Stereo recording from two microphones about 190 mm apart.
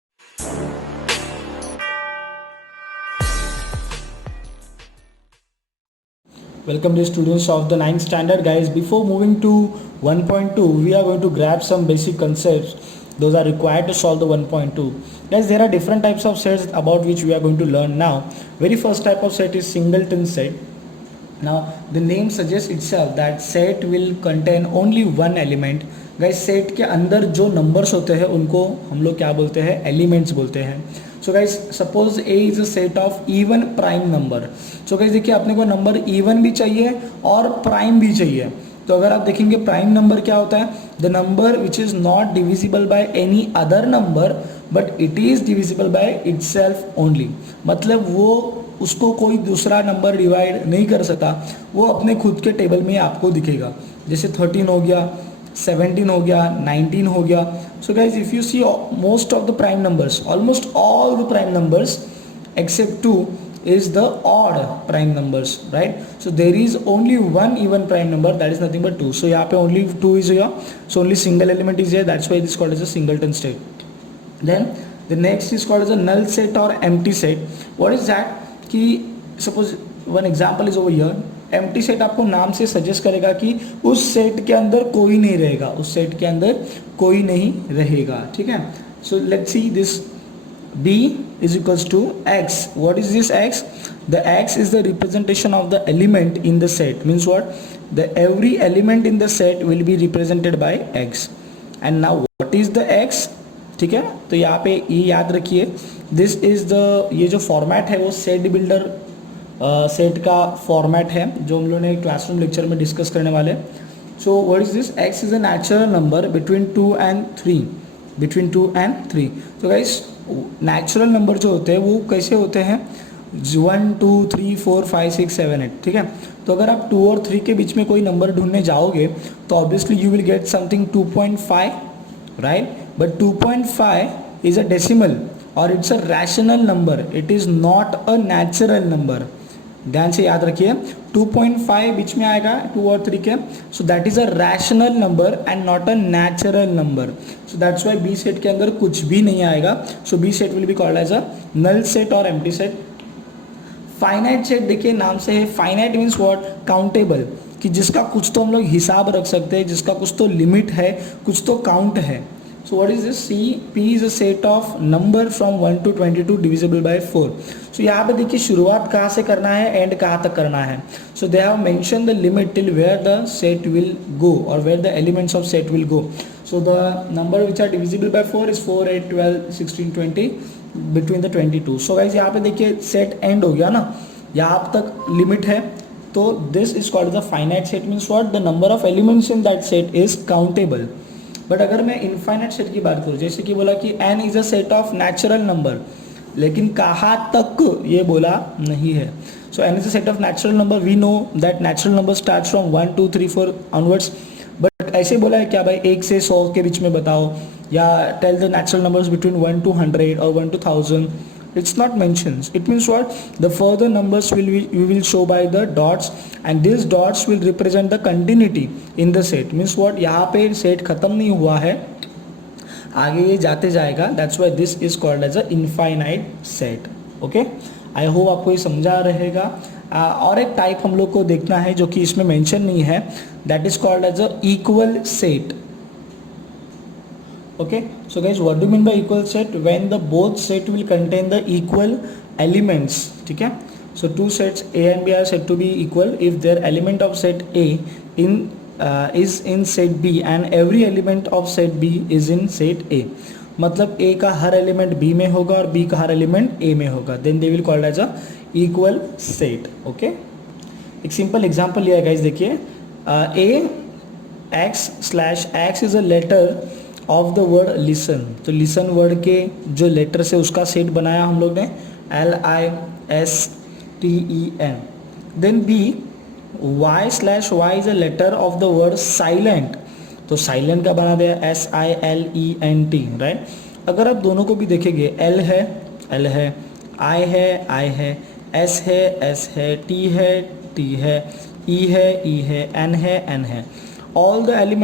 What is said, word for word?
Welcome to students of the ninth standard. Guys, before moving to one point two, we are going to grab some basic concepts. Those are required to solve the one point two. Guys, there are different types of sets about which we are going to learn now. Very first type of set is singleton set. Now the name suggests itself that set will contain only one element. Guys, set के अंदर जो numbers होते हैं उनको हम लोग क्या बोलते हैं? Elements बोलते हैं. So guys, suppose A is a set of even prime number. So guys देखिए, अपने को नंबर even भी चाहिए और prime भी चाहिए. तो अगर आप देखेंगे prime number क्या होता है? The number which is not divisible by any other number but it is divisible by itself only. मतलब वो उसको कोई दूसरा नंबर डिवाइड नहीं कर सकता, वो अपने खुद के टेबल में आपको दिखेगा. जैसे थर्टीन हो गया, seventeen हो गया, nineteen हो गया. So guys, if you see most of the prime numbers, almost all the prime numbers except two is the odd prime numbers, right? So there is only one even prime number, that is nothing but two. So यहाँ पे only two is here, so only single element is here. That's why it is called as a singleton set. Then the next is called as a null set or empty set. What is that? कि suppose one example is over here. Empty set आपको नाम से suggest करेगा कि उस set के अंदर कोई नहीं रहेगा, उस सेट के अंदर कोई नहीं रहेगा. ठीक है. So let's see this B is equals to X. What is this X? The X is the representation of the element in the set. Means what? The every element in the set will be represented by X. And now what is the X? ठीक है. तो यहाँ पे ये याद रखिए, this is the, ये जो फॉर्मेट है वो सेट बिल्डर सेट uh, का फॉर्मेट है जो हम लोगों ने क्लासरूम लेक्चर में डिस्कस करने वाले. So what is this? X is a natural number between two and three, between two and three. तो गाइस, नेचुरल नंबर जो होते हैं वो कैसे होते हैं? One two three four five six seven eight. ठीक है. तो अगर आप टू और थ्री के बीच में कोई नंबर ढूंढने जाओगे तो obviously you will get something two point five, right? But two point five is a decimal और it's a rational number, it is not a natural number. ध्यान से याद रखिए, टू पॉइंट फाइव बीच में आएगा टू और थ्री के, so that is a rational number and not a natural number. So that's why B set के अंदर कुछ भी नहीं आएगा. सो B set will be called as a null set और एम्प्टी सेट. फाइनाइट सेट देखिए नाम से है, फाइनाइट मीन्स व्हाट? काउंटेबल, कि जिसका कुछ तो हम लोग हिसाब रख सकते हैं, जिसका कुछ तो लिमिट है, कुछ तो काउंट है. So what is this? C P is a set of number from one to twenty-two divisible by four. So यहाँ पे देखिए शुरुआत कहाँ से करना है, एंड कहाँ तक करना है. So they have mentioned the limit till where the set will go or where the elements of set will go. So the number which are divisible by four is four, eight, twelve, sixteen, twenty between the twenty-two. So guys यहाँ पे देखिए set end हो गया ना, यहाँ तक limit है. तो this is called the finite set. Means what? The number of elements in that set is countable. But अगर मैं इनफाइनाइट सेट की बात करूँ, जैसे कि बोला कि n is a set of natural number, लेकिन कहाँ तक ये बोला नहीं है. सो n is a set of natural number, we know that natural number start from one two three four onwards. But ऐसे बोला है क्या भाई एक से सौ के बीच में बताओ, या tell the natural numbers between one two hundred और one two thousand. It's not mentioned. It means what? The further numbers will we, we will show by the dots, and these dots will represent the continuity in the set. Means what? यहाँ पे set खत्म नहीं हुआ है, आगे ये जाते जाएगा. That's why this is called as a infinite set. Okay? I hope आपको ये समझा रहेगा. uh, और एक टाइप हम लोग को देखना है जो कि इसमें मेंशन नहीं है, that is called as a equal set. Okay, so guys, what do you mean by equal set? When the both set will contain the equal elements. ठीक है. So two sets A and B are said to be equal if their element of set A in uh, is in set B and every element of set B is in set A. मतलब A का हर element B में होगा और B का हर element A में होगा. Then they will called as a equal set. Okay. एक simple example लिया है गाइज, देखिए. A X slash X is a letter of the word listen. तो लिसन वर्ड के जो लेटर से उसका सेट बनाया हम लोग ने, L I S T E N. Then B Y slash Y is a letter of the word silent. तो साइलेंट का बना दिया S I L E N T, right. अगर आप दोनों को भी देखेंगे, एल है एल है, आई है आई है, एस है एस है, टी है टी है, ई है ई है, एन है एन है. All the element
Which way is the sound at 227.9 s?
45° left (ahead or behind).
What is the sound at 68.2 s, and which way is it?
Speech, 50° left (ahead or behind).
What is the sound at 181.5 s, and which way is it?
Speech, 50° left (ahead or behind).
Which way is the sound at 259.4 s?
40° left (ahead or behind).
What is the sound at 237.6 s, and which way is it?
Speech, 40° left (ahead or behind).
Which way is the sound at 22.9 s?
55° left (ahead or behind).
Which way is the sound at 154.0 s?
60° left (ahead or behind).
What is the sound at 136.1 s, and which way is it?
Speech, 55° left (ahead or behind).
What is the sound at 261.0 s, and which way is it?
A man's voice, 40° left (ahead or behind).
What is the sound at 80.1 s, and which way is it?
Speech, 55° left (ahead or behind).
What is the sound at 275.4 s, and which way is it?
A man's voice, 60° left (ahead or behind).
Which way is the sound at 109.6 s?
40° left (ahead or behind).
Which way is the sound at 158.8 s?
55° left (ahead or behind).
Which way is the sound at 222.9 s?
60° left (ahead or behind).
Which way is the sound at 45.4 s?
50° left (ahead or behind).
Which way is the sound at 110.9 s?
50° left (ahead or behind).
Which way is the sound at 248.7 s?
60° left (ahead or behind).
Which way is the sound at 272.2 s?
60° left (ahead or behind).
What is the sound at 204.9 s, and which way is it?
A man's voice, 45° left (ahead or behind).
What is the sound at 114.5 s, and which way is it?
A man's voice, 55° left (ahead or behind).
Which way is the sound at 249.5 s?
55° left (ahead or behind).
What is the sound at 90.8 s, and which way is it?
A man's voice, 60° left (ahead or behind).